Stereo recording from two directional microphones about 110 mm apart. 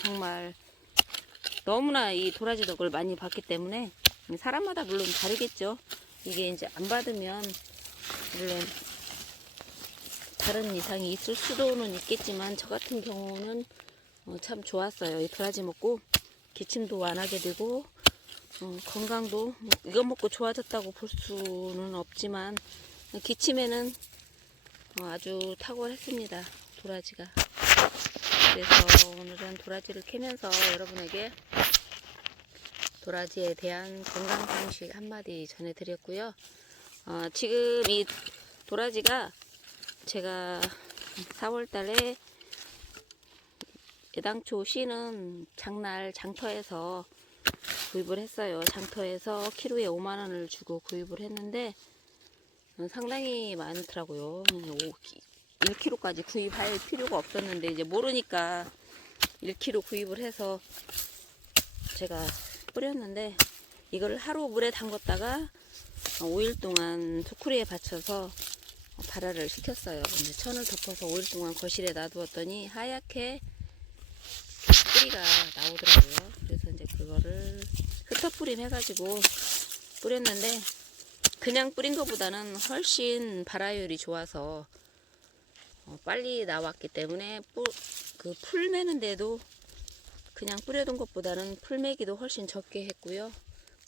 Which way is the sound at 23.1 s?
25° left (ahead or behind).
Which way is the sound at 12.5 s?
40° left (ahead or behind).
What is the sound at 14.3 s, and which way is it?
Speech, 45° left (ahead or behind).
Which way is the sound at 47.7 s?
Centre (ahead or behind).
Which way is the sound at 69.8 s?
10° left (ahead or behind).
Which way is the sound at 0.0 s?
25° left (ahead or behind).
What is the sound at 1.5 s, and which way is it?
Speech, 15° left (ahead or behind).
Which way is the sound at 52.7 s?
10° left (ahead or behind).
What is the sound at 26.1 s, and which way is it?
Speech, 10° right (ahead or behind).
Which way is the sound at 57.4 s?
15° right (ahead or behind).